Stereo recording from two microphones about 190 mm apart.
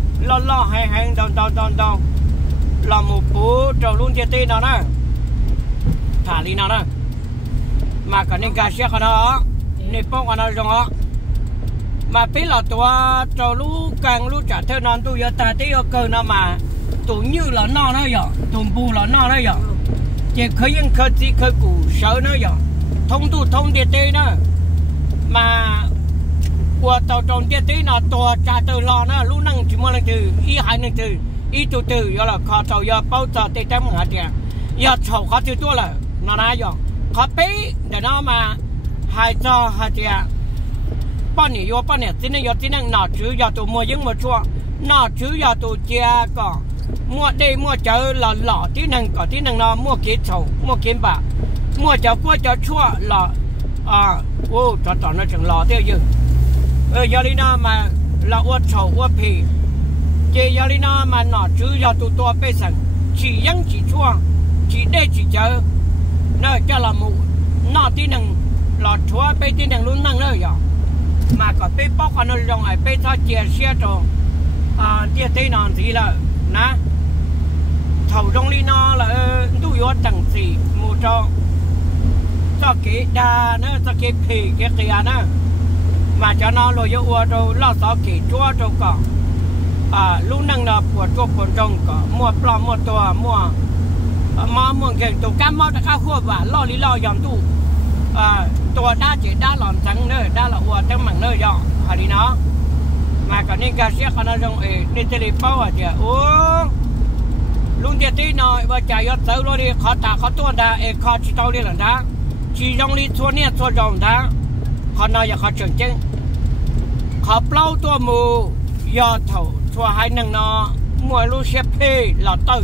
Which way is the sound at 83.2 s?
35° right (ahead or behind).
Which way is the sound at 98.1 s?
30° right (ahead or behind).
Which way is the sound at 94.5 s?
30° right (ahead or behind).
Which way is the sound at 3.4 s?
30° right (ahead or behind).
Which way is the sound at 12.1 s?
30° right (ahead or behind).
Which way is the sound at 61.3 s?
35° right (ahead or behind).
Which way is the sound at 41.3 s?
30° right (ahead or behind).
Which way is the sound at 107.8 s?
35° right (ahead or behind).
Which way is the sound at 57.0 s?
35° right (ahead or behind).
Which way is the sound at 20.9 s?
35° right (ahead or behind).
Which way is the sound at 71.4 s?
40° right (ahead or behind).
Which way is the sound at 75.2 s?
40° right (ahead or behind).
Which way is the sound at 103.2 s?
35° right (ahead or behind).